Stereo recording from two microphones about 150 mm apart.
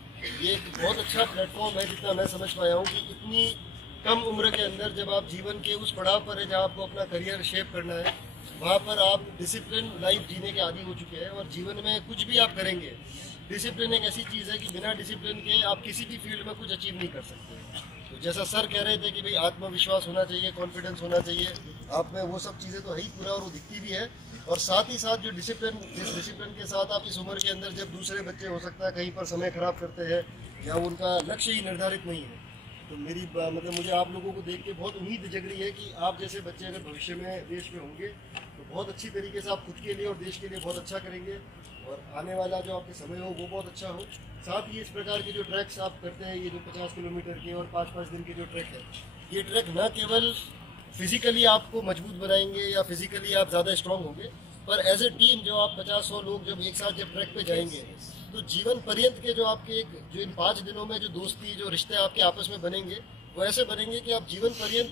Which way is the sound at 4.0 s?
5° left (ahead or behind).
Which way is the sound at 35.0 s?
30° right (ahead or behind).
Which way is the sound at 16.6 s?
40° right (ahead or behind).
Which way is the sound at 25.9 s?
35° left (ahead or behind).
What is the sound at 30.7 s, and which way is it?
Speech, 35° right (ahead or behind).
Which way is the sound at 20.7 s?
10° left (ahead or behind).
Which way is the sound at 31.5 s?
45° right (ahead or behind).